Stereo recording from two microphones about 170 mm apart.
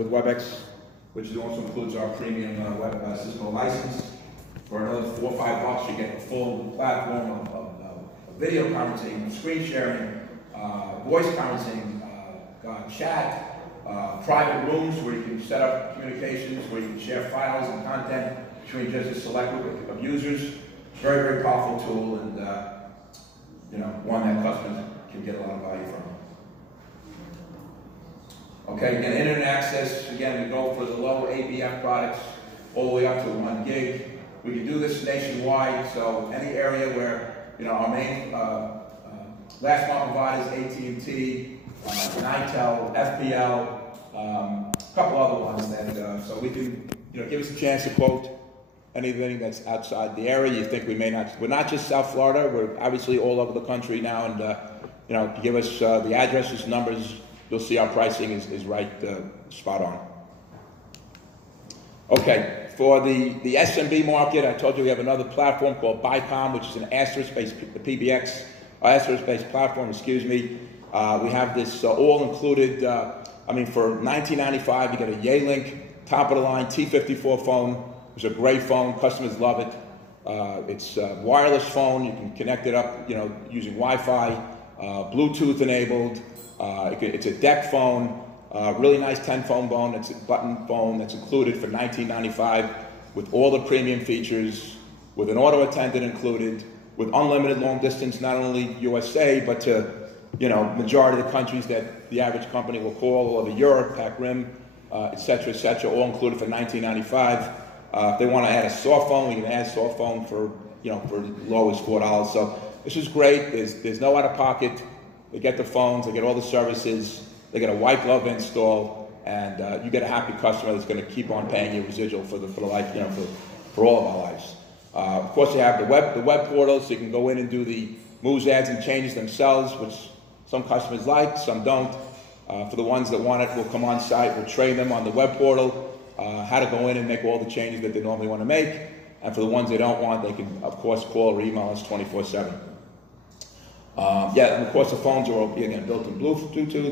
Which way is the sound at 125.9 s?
40° left (ahead or behind).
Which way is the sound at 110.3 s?
30° left (ahead or behind).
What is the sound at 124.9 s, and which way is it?
A man's voice, 45° left (ahead or behind).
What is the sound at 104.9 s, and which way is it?
A man's voice, 45° left (ahead or behind).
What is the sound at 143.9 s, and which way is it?
Speech, 45° left (ahead or behind).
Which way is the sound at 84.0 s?
45° left (ahead or behind).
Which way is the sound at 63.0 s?
45° left (ahead or behind).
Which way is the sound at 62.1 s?
45° left (ahead or behind).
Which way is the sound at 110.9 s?
40° left (ahead or behind).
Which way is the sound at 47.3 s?
50° left (ahead or behind).